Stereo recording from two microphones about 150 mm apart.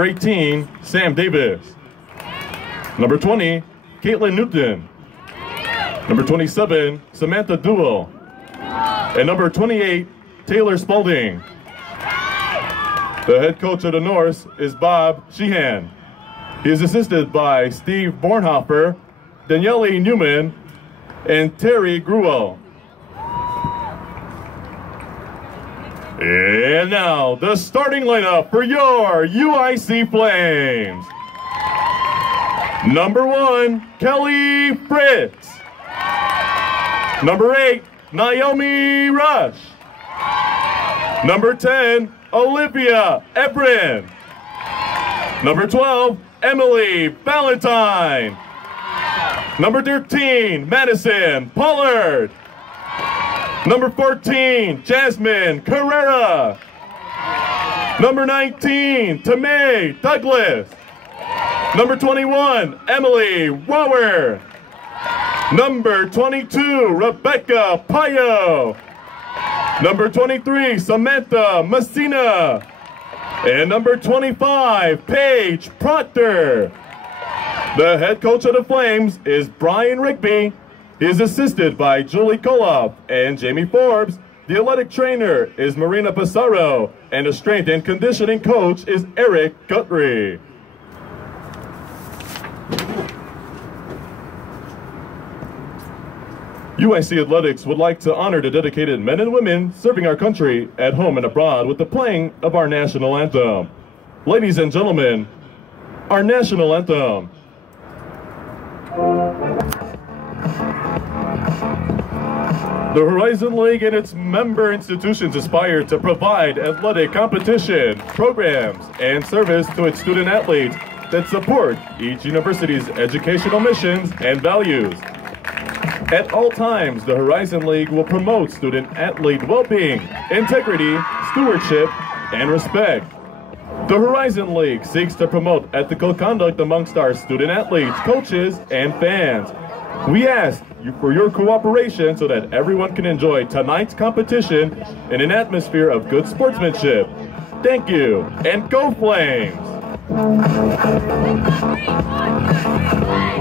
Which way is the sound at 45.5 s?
5° right (ahead or behind).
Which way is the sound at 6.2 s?
5° right (ahead or behind).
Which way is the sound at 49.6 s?
5° right (ahead or behind).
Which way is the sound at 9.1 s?
5° right (ahead or behind).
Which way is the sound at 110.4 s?
75° left (ahead or behind).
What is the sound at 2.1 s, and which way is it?
Run, 5° left (ahead or behind).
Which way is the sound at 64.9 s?
5° left (ahead or behind).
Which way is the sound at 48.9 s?
10° left (ahead or behind).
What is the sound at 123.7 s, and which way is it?
A man's voice, 10° right (ahead or behind).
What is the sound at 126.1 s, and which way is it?
A man's voice, 10° right (ahead or behind).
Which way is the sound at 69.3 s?
5° left (ahead or behind).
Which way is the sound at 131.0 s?
10° left (ahead or behind).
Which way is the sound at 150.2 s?
70° left (ahead or behind).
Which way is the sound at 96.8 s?
5° right (ahead or behind).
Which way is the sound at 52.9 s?
10° left (ahead or behind).